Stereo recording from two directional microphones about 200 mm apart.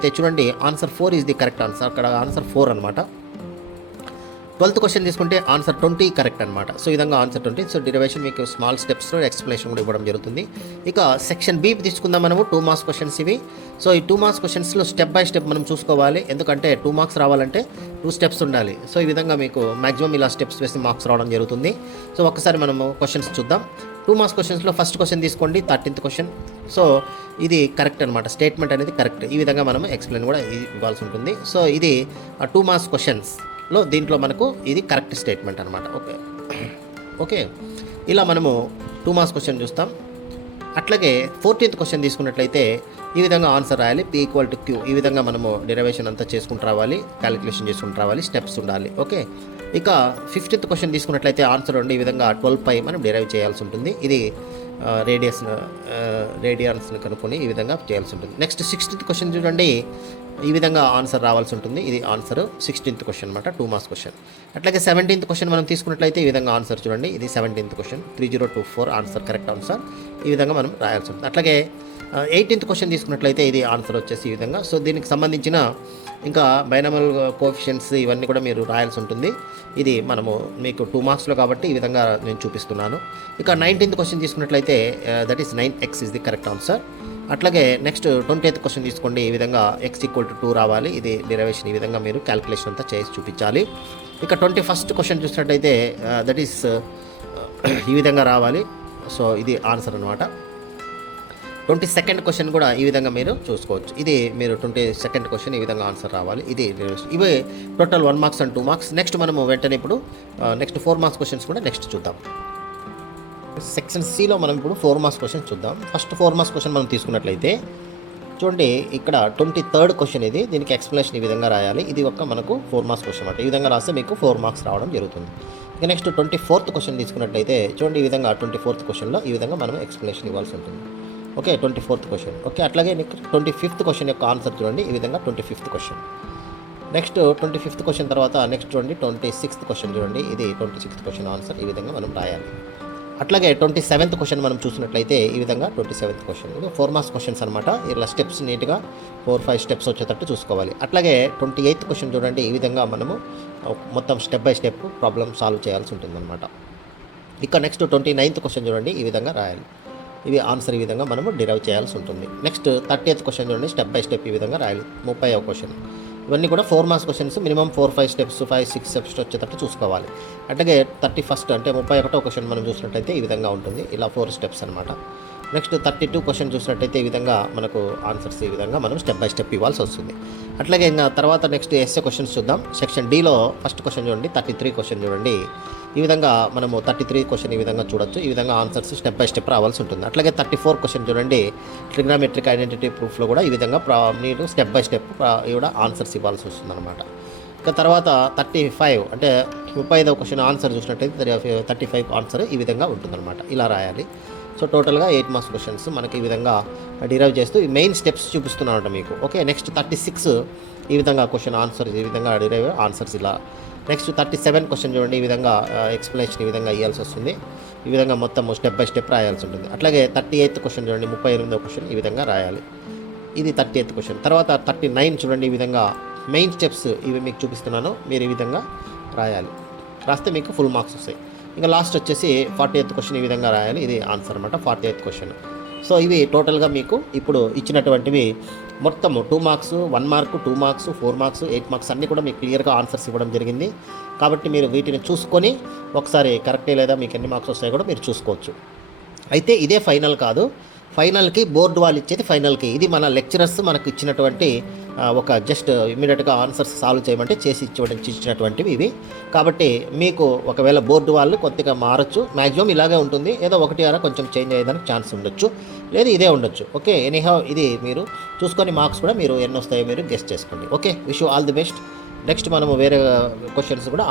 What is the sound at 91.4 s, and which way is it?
Speech, 55° right (ahead or behind).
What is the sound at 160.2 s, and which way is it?
Speech, 40° right (ahead or behind).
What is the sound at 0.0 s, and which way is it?
A man's voice, 50° right (ahead or behind).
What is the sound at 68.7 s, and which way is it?
Speech, 55° right (ahead or behind).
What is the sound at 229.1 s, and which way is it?
A man's voice, 45° right (ahead or behind).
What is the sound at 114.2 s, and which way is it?
Speech, 40° right (ahead or behind).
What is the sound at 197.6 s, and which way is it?
Speech, 45° right (ahead or behind).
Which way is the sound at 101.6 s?
55° right (ahead or behind).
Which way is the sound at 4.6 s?
55° right (ahead or behind).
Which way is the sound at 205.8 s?
45° right (ahead or behind).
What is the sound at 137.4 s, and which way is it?
Speech, 40° right (ahead or behind).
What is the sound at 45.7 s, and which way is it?
Speech, 55° right (ahead or behind).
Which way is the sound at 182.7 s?
45° right (ahead or behind).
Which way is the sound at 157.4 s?
40° right (ahead or behind).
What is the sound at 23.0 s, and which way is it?
Speech, 50° right (ahead or behind).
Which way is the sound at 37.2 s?
50° right (ahead or behind).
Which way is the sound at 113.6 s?
45° right (ahead or behind).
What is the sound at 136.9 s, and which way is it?
Speech, 40° right (ahead or behind).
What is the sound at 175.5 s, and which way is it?
A man's voice, 40° right (ahead or behind).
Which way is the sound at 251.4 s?
40° right (ahead or behind).